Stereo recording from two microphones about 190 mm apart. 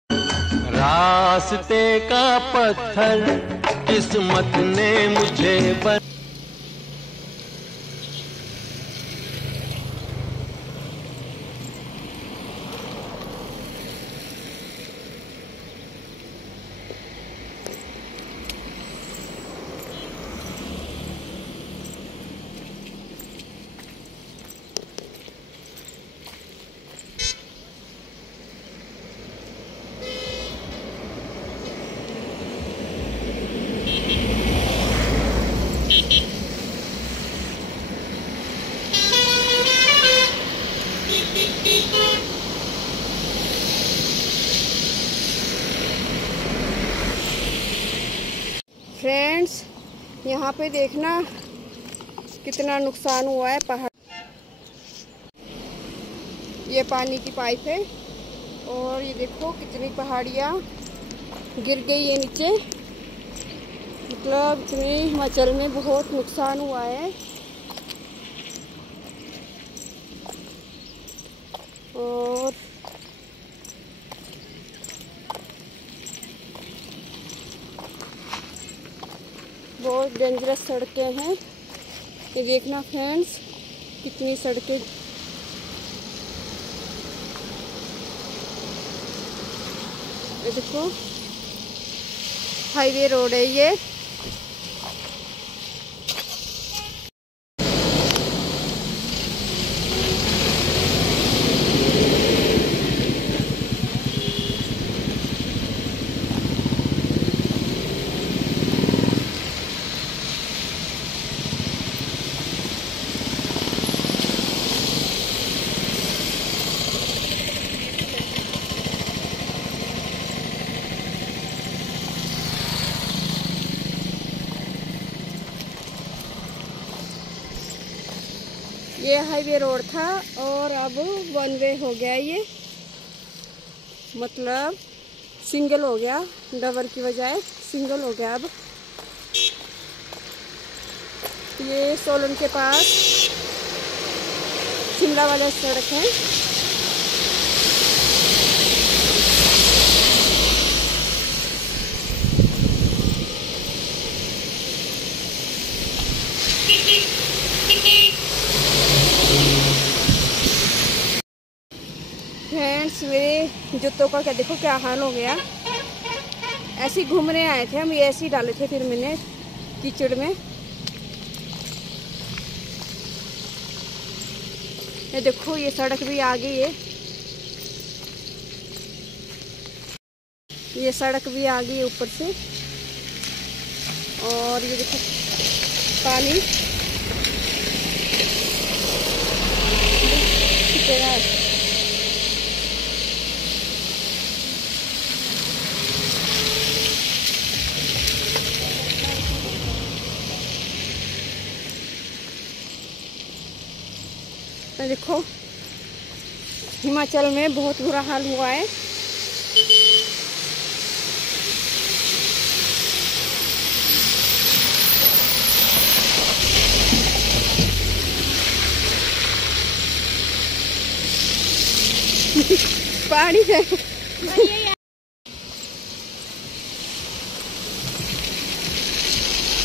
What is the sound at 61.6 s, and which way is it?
Speech, 25° right (ahead or behind).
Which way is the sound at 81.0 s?
25° right (ahead or behind).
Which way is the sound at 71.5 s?
20° right (ahead or behind).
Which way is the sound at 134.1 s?
20° right (ahead or behind).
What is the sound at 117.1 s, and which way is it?
Vehicle, 40° left (ahead or behind).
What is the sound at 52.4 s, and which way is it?
Speech, 10° right (ahead or behind).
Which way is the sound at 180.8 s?
15° right (ahead or behind).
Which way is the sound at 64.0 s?
30° right (ahead or behind).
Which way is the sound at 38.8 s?
40° right (ahead or behind).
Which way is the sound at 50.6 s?
15° right (ahead or behind).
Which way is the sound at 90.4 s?
15° right (ahead or behind).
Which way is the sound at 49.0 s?
15° right (ahead or behind).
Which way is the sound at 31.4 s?
15° left (ahead or behind).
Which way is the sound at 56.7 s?
15° right (ahead or behind).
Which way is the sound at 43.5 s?
55° right (ahead or behind).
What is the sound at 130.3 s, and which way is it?
Speech, 30° right (ahead or behind).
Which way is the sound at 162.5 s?
20° right (ahead or behind).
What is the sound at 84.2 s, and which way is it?
Speech, 25° right (ahead or behind).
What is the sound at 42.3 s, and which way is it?
Waves, 30° right (ahead or behind).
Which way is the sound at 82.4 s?
30° right (ahead or behind).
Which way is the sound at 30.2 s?
25° right (ahead or behind).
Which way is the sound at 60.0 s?
10° right (ahead or behind).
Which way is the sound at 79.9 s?
15° right (ahead or behind).